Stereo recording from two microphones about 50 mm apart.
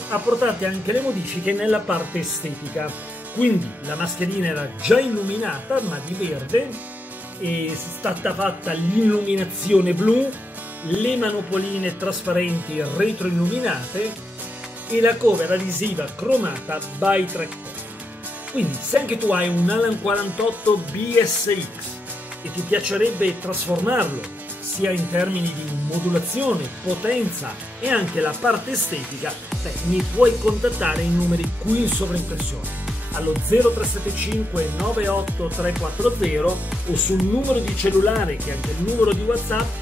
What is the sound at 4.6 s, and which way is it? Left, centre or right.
Speech, right.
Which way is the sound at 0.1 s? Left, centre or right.
Right.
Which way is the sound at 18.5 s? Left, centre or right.
Right.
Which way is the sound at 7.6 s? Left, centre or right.
Right.